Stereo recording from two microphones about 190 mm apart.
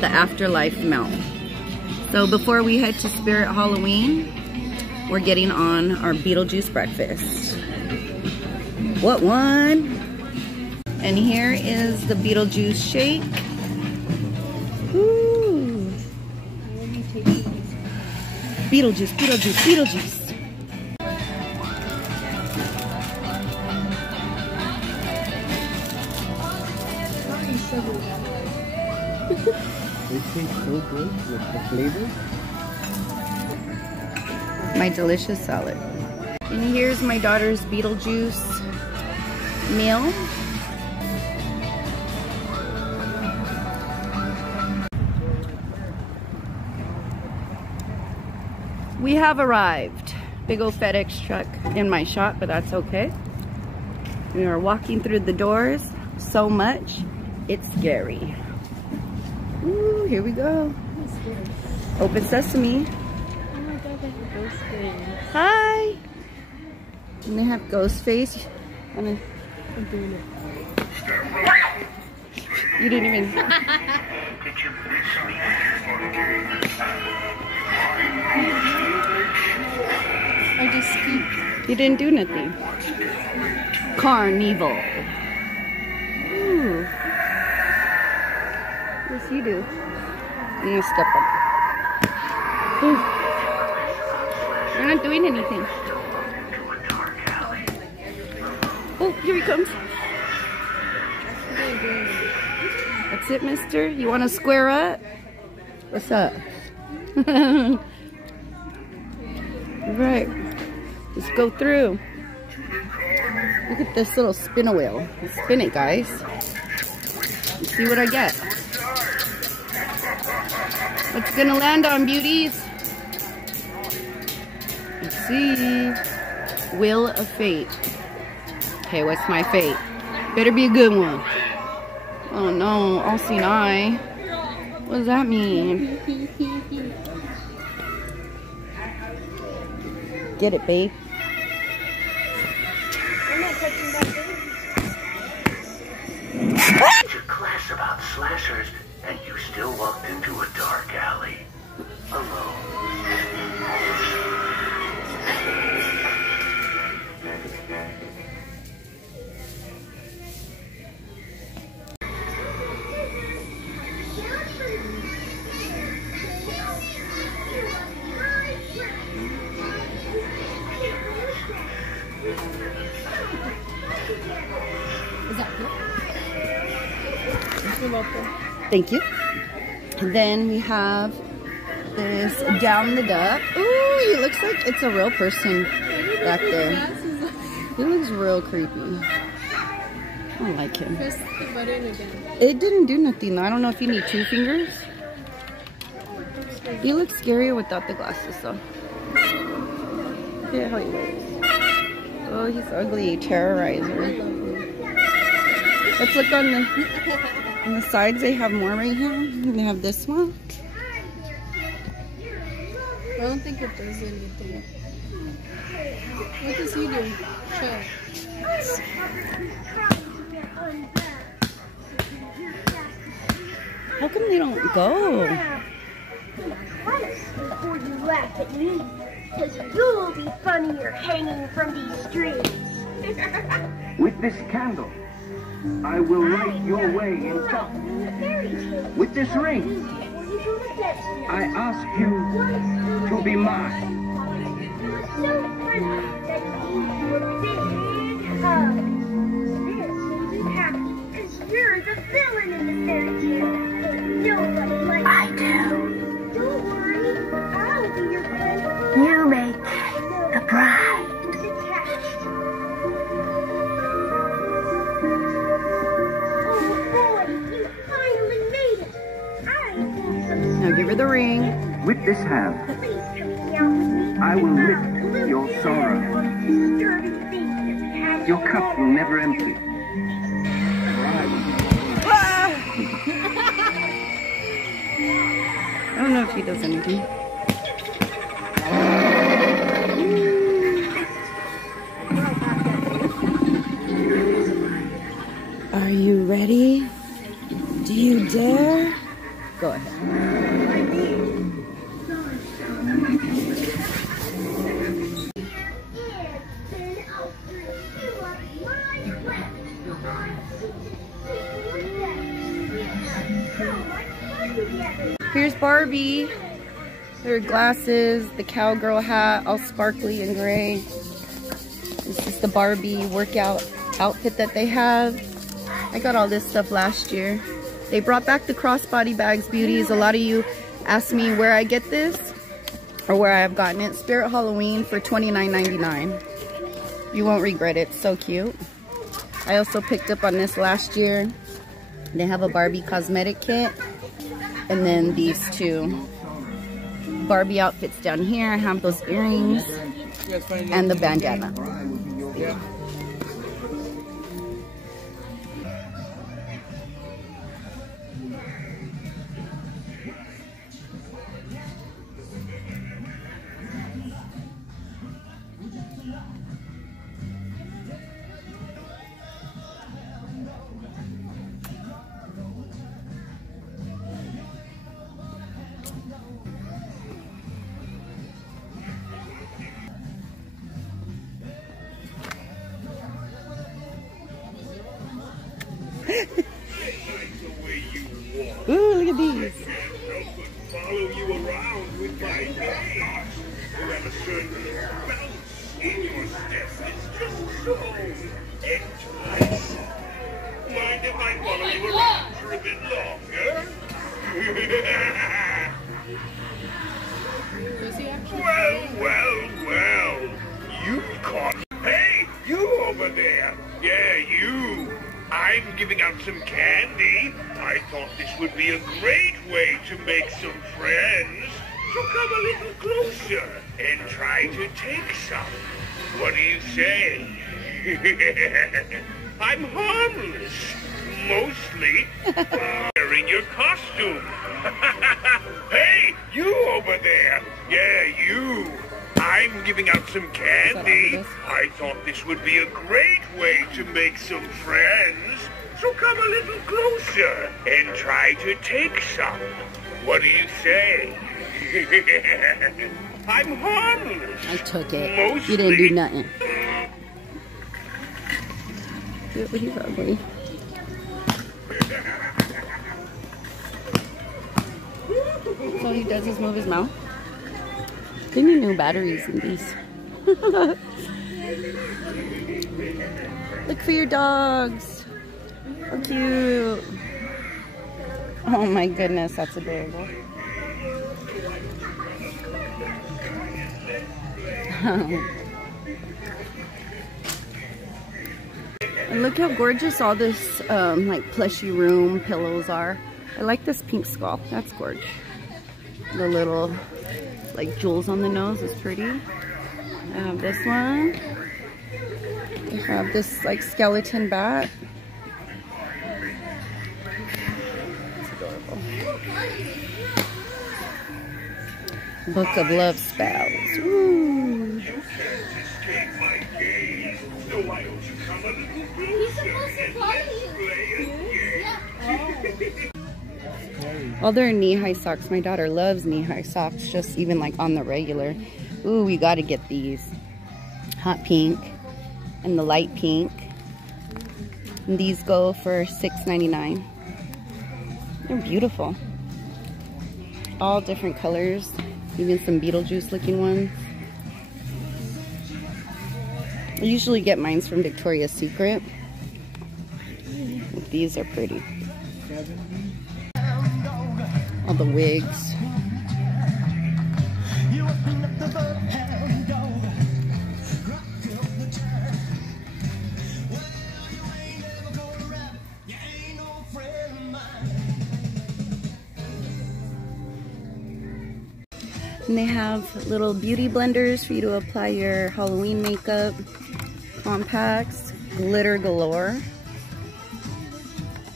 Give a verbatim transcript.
the Afterlife melt. So before we head to Spirit Halloween, we're getting on our Beetlejuice breakfast. What one? And here is the Beetlejuice shake. Ooh. Beetlejuice, Beetlejuice, Beetlejuice. It tastes so good with the flavor. My delicious salad. And here's my daughter's Beetlejuice meal. We have arrived. Big old FedEx truck in my shop, but that's okay. We are walking through the doors so much, it's scary. Ooh, here we go. Open sesame. Oh my god, they have ghost face. Hi! And they have ghost face. I'm doing it. You didn't even. I just squeaked. You didn't do nothing. Carnival. Ooh. Yes, you do. I'm gonna step up. Ooh. You're not doing anything. Oh, here he comes. That's it, mister. You want to square up? What's up? Right. Let's go through. Look at this little spin wheel. Let's spin it, guys. Let's see what I get. What's gonna land on, beauties? Let's see. Wheel of Fate. Okay, what's my fate? Better be a good one. Oh no, all seeing eye. What does that mean? Get it, babe. I'm not touching that thing. It's a class about slashers, and you still walked into a dark alley. Alone. Thank you. And then we have this Down the Duck. Ooh, he looks like it's a real person back there. He looks real creepy. I don't like him. Press the button again. It didn't do nothing. I don't know if you need two fingers. He looks scarier without the glasses though. Look at how he looks. Oh, he's ugly. Terrorizer. Let's look on the on the sides. They have more right here. And they have this one. I don't think it does anything. What does he do? Check. How come they don't go? Before you laugh at me, because you'll be funnier hanging from these strings. With this candle, I will light your way in time. With this ring, I ask you to be mine. You're the villain in the fairy tale. Nobody likes I do. Don't worry, I'll be your friend. You make the bride. Now give her the ring. With this hand, I will lift your sorrow. Your cup will never empty. I don't know if he does anything. Are you ready? Do you dare? Go ahead. Here's Barbie. Her glasses, the cowgirl hat, all sparkly and gray. This is the Barbie workout outfit that they have. I got all this stuff last year. They brought back the crossbody bags, beauties. A lot of you asked me where I get this or where I have gotten it. Spirit Halloween for twenty-nine ninety-nine. You won't regret it. So cute. I also picked up on this last year. They have a Barbie cosmetic kit. And then these two Barbie outfits down here. I have those earrings and the bandana. Ooh, look at these. Follow you around with my name. You have a certain bounce in your step. It's just so interesting. Mind if I follow you around for a bit longer? Well, well, well. You caught. Hey, you over there. Yeah, you. I'm giving out some candy. I thought this would be a great way to make some friends. So come a little closer and try to take some. What do you say? I'm harmless. Mostly wearing your costume. Hey, you over there. Yeah, you. I'm giving out some candy. I thought this would be a great way to make some friends. So come a little closer and try to take some. What do you say? I'm harmless. I took it. Mostly. You didn't do nothing. He's ugly. So he does is move his mouth. They need new batteries in these. Look for your dogs. How cute. Oh my goodness, that's adorable. And look how gorgeous all this um, like plushy room pillows are. I like this pink skull. That's gorgeous. The little like jewels on the nose is pretty. I have this one. I have this like skeleton bat. It's adorable. Book of Love Spells. Ooh. All their knee-high socks. My daughter loves knee-high socks, just even like on the regular. Ooh, we gotta get these. Hot pink and the light pink. And these go for six ninety-nine. They're beautiful. All different colors. Even some Beetlejuice looking ones. I usually get mine from Victoria's Secret. These are pretty. All the wigs. And they have little beauty blenders for you to apply your Halloween makeup. Compacts, glitter galore.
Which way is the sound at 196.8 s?
25° right (ahead or behind).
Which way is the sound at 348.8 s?
10° right (ahead or behind).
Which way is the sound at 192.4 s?
25° right (ahead or behind).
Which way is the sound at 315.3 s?
5° right (ahead or behind).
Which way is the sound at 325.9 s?
5° right (ahead or behind).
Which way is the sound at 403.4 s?
Centre (ahead or behind).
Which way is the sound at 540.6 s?
5° right (ahead or behind).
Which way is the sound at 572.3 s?
5° right (ahead or behind).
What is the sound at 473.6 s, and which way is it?
Speech, 20° left (ahead or behind).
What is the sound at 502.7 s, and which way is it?
Speech, 20° right (ahead or behind).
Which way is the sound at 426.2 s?
10° left (ahead or behind).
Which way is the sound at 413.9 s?
10° left (ahead or behind).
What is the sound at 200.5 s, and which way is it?
Speech, 10° left (ahead or behind).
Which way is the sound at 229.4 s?
20° right (ahead or behind).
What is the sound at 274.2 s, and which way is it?
Speech, 15° left (ahead or behind).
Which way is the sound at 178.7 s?
10° right (ahead or behind).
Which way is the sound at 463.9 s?
5° left (ahead or behind).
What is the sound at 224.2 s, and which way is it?
Speech, 40° left (ahead or behind).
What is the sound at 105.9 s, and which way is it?
Speech, 20° right (ahead or behind).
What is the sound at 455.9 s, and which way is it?
Speech, 20° right (ahead or behind).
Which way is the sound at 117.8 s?
Centre (ahead or behind).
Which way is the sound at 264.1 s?
5° right (ahead or behind).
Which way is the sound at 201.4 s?
10° left (ahead or behind).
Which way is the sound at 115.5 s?
5° right (ahead or behind).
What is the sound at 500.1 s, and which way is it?
Speech, 10° right (ahead or behind).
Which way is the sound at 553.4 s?
5° left (ahead or behind).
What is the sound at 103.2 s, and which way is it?
A woman's voice, 5° left (ahead or behind).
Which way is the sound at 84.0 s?
5° right (ahead or behind).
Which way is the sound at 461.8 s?
5° left (ahead or behind).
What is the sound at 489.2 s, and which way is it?
Speech, 15° right (ahead or behind).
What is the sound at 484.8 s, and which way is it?
Speech, 10° left (ahead or behind).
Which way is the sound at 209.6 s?
30° right (ahead or behind).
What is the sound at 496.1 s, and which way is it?
Speech, 15° right (ahead or behind).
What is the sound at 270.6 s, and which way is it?
Music, 15° left (ahead or behind).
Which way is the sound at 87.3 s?
Centre (ahead or behind).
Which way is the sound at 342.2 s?
5° right (ahead or behind).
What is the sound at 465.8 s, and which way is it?
Speech, 45° left (ahead or behind).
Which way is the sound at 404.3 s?
5° right (ahead or behind).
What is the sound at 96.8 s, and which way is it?
Whispering, 10° right (ahead or behind).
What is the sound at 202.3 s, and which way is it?
A woman's voice, 10° left (ahead or behind).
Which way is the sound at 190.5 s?
35° right (ahead or behind).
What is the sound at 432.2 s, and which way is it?
Music, 15° right (ahead or behind).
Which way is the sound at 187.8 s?
25° right (ahead or behind).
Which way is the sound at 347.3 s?
Centre (ahead or behind).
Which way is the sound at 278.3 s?
5° left (ahead or behind).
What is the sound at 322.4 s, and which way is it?
Speech, 5° right (ahead or behind).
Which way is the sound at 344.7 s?
5° right (ahead or behind).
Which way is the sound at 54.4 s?
5° right (ahead or behind).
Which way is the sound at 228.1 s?
35° right (ahead or behind).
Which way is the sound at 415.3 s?
10° left (ahead or behind).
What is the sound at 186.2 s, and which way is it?
Speech, 20° right (ahead or behind).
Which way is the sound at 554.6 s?
20° right (ahead or behind).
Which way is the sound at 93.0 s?
5° right (ahead or behind).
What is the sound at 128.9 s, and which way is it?
Speech, centre (ahead or behind).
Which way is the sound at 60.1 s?
15° right (ahead or behind).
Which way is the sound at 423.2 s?
5° left (ahead or behind).